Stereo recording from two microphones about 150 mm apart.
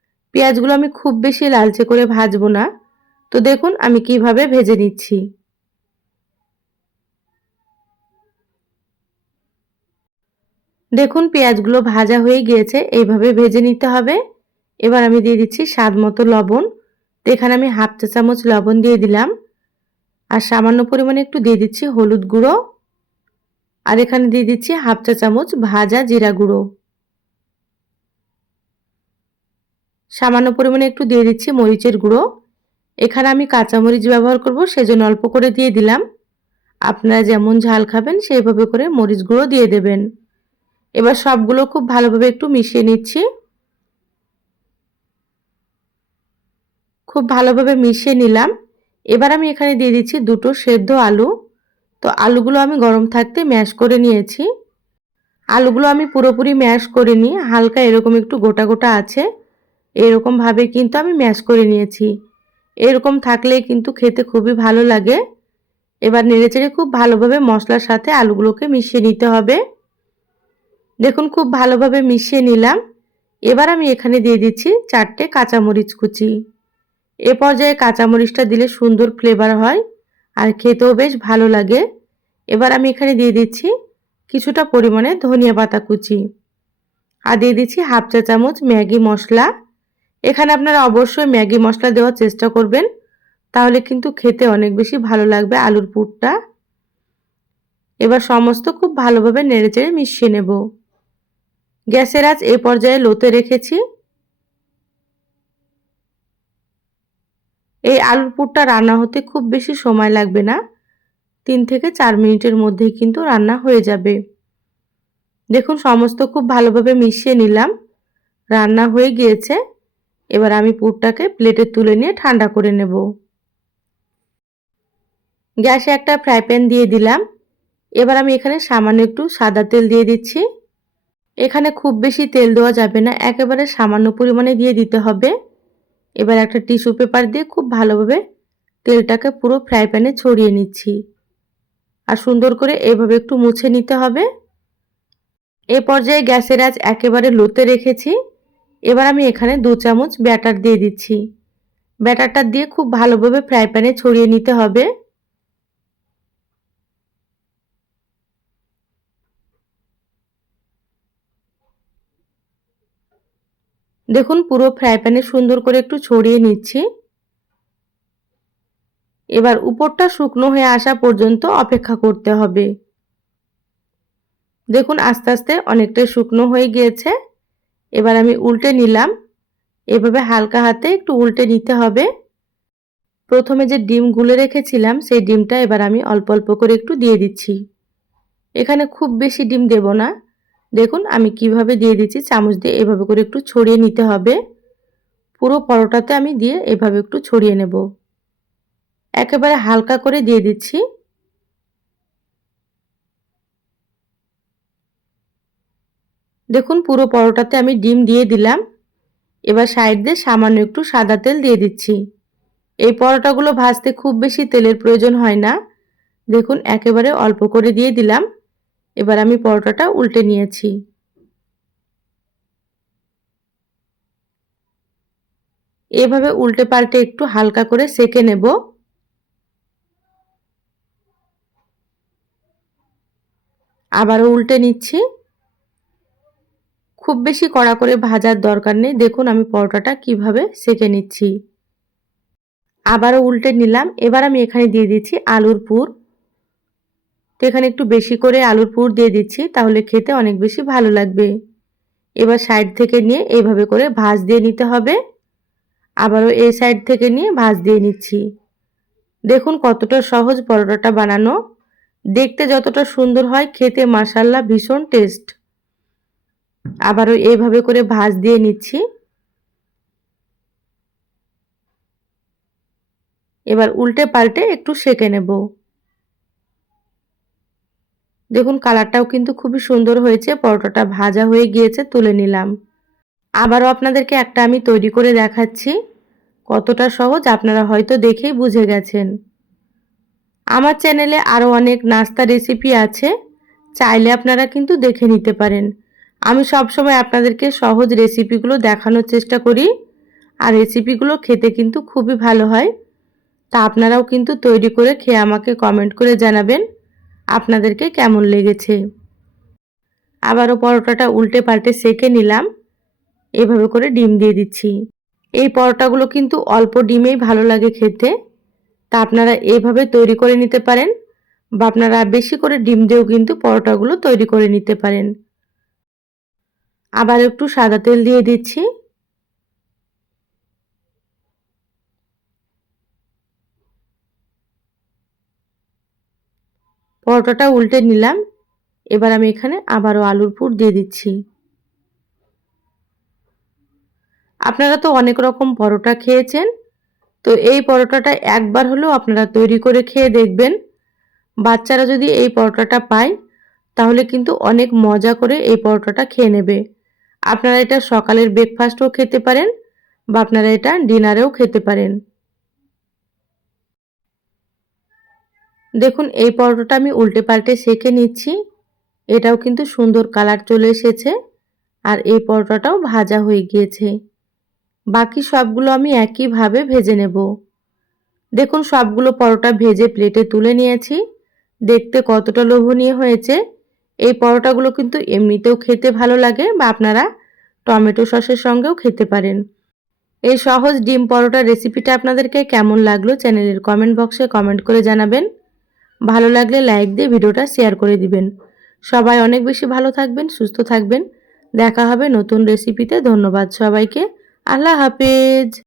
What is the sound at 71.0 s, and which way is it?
Speech, 20° right (ahead or behind).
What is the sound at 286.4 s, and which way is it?
A woman's voice, 15° right (ahead or behind).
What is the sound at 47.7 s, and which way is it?
Speech, 25° right (ahead or behind).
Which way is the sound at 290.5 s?
20° right (ahead or behind).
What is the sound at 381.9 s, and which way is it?
Speech, 20° right (ahead or behind).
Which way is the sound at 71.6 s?
15° right (ahead or behind).